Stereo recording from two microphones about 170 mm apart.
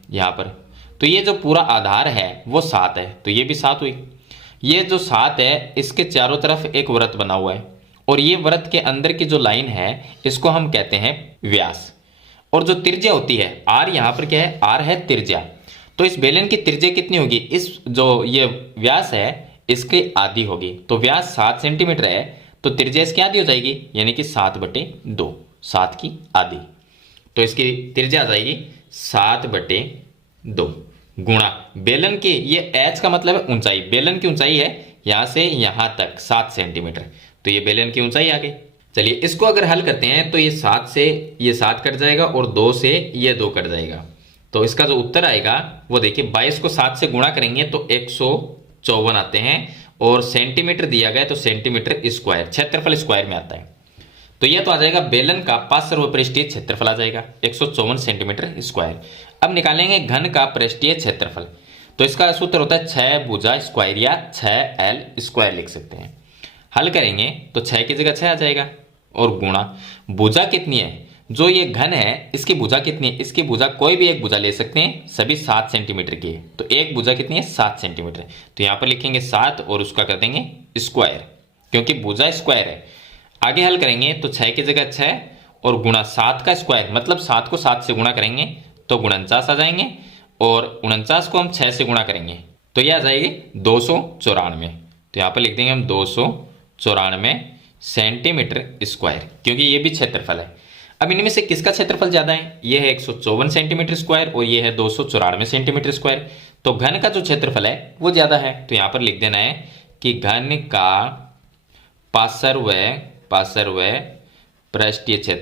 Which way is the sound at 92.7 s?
40° right (ahead or behind).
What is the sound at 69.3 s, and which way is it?
Speech, 40° right (ahead or behind).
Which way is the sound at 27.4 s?
50° right (ahead or behind).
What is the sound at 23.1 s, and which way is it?
Speech, 30° right (ahead or behind).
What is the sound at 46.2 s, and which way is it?
A man's voice, 50° right (ahead or behind).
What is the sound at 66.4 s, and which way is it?
A man's voice, 35° right (ahead or behind).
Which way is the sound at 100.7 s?
45° right (ahead or behind).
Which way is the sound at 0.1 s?
35° right (ahead or behind).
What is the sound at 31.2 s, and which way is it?
Speech, 55° right (ahead or behind).